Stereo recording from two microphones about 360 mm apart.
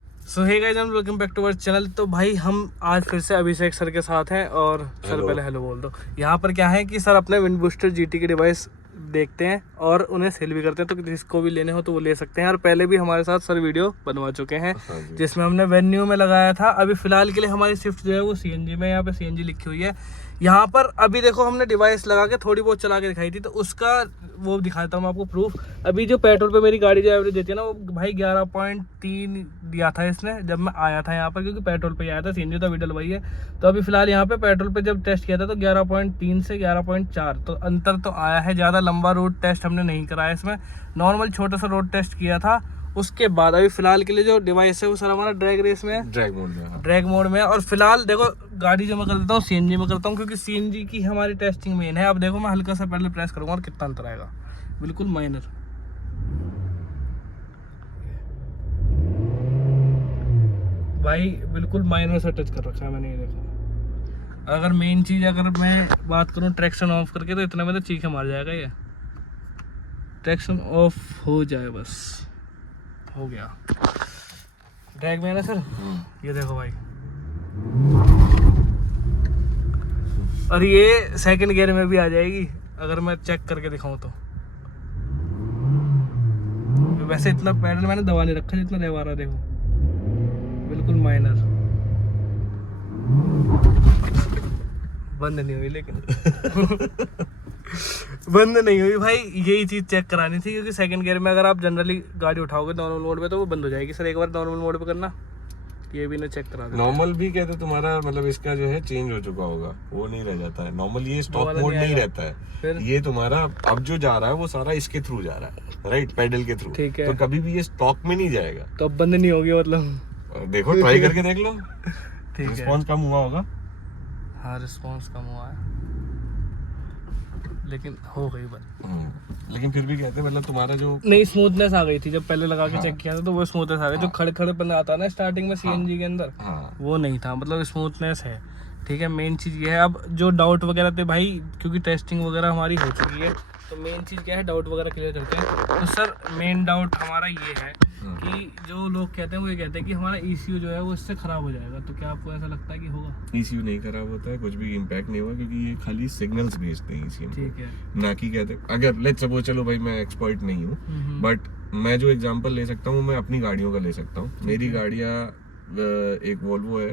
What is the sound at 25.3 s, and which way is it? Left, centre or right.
Speech, centre.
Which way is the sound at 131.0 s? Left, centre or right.
Right.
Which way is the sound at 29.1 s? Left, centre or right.
Centre.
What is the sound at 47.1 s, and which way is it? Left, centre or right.
Speech, centre.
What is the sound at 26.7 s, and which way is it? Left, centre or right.
Speech, centre.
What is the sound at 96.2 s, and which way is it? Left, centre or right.
Speech, right.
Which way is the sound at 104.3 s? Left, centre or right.
Centre.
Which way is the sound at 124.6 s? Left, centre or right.
Centre.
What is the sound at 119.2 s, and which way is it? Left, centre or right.
Speech, right.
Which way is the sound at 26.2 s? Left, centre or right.
Centre.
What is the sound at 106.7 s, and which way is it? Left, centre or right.
Speech, right.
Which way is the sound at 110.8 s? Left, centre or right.
Right.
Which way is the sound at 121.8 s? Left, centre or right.
Centre.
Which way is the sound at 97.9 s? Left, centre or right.
Centre.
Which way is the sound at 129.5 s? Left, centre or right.
Right.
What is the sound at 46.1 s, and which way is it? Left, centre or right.
Speech, right.